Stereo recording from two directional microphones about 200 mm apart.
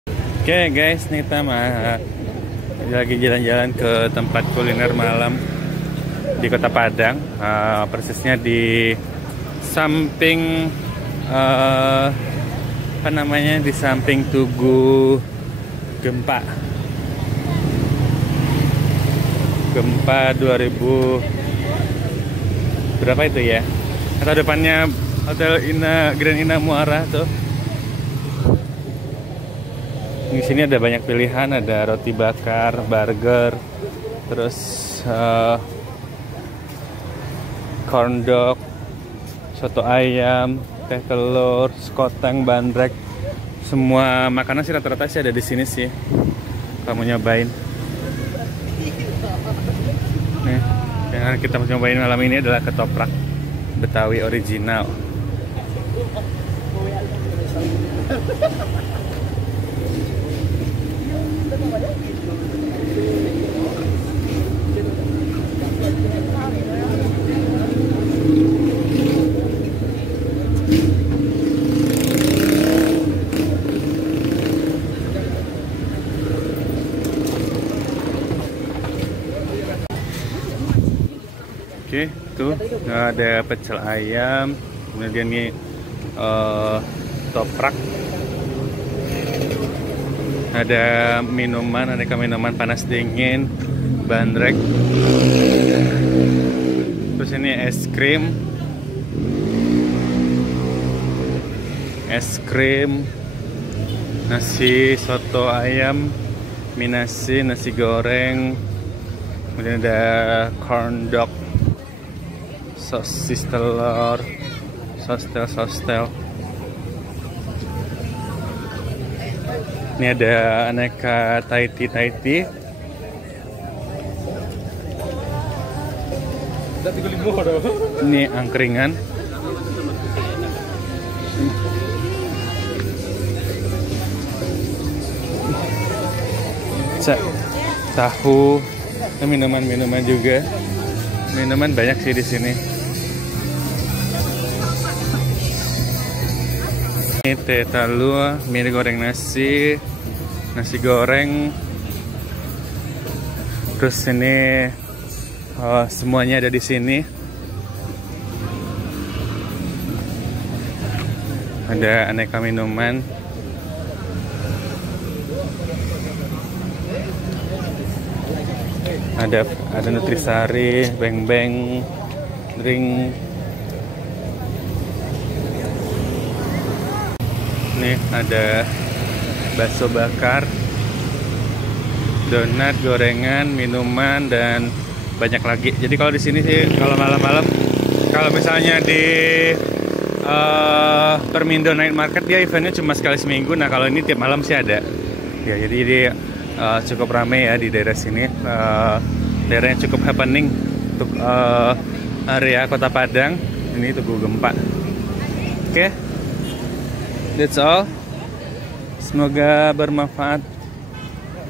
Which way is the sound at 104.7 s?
5° right (ahead or behind).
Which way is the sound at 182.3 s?
5° right (ahead or behind).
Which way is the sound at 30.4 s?
Centre (ahead or behind).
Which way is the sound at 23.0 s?
5° left (ahead or behind).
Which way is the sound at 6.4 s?
5° right (ahead or behind).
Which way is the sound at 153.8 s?
10° right (ahead or behind).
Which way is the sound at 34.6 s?
20° right (ahead or behind).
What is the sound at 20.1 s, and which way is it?
Speech, 5° left (ahead or behind).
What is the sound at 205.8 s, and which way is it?
Speech, 15° right (ahead or behind).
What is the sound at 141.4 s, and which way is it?
Speech, 10° left (ahead or behind).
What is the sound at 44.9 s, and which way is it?
Speech, 20° left (ahead or behind).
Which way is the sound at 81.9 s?
5° right (ahead or behind).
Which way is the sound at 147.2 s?
5° left (ahead or behind).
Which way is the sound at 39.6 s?
5° left (ahead or behind).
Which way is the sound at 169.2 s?
5° right (ahead or behind).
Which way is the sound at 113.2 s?
5° right (ahead or behind).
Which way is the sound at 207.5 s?
Centre (ahead or behind).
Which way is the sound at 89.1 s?
50° right (ahead or behind).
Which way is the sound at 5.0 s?
15° left (ahead or behind).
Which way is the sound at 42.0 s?
15° right (ahead or behind).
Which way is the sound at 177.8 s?
5° left (ahead or behind).